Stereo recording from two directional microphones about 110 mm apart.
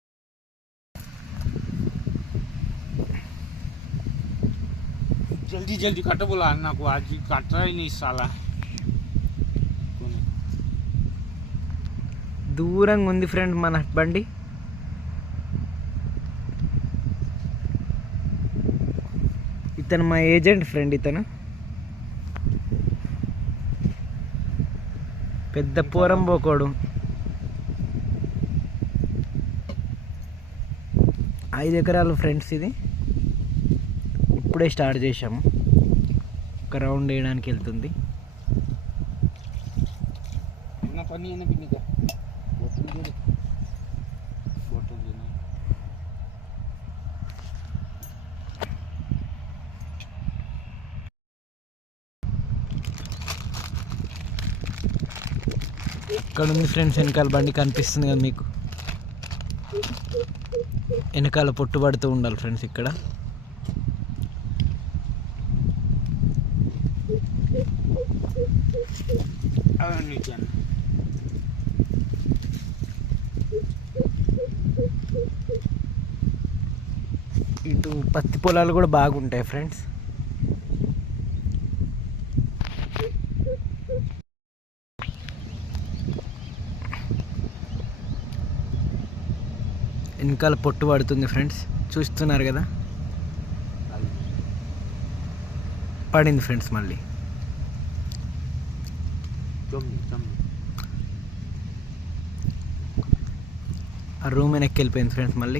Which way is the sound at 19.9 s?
20° left (ahead or behind).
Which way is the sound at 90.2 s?
15° left (ahead or behind).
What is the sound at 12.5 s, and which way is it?
Speech, 10° left (ahead or behind).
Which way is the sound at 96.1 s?
15° left (ahead or behind).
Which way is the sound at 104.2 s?
15° left (ahead or behind).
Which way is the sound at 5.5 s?
50° left (ahead or behind).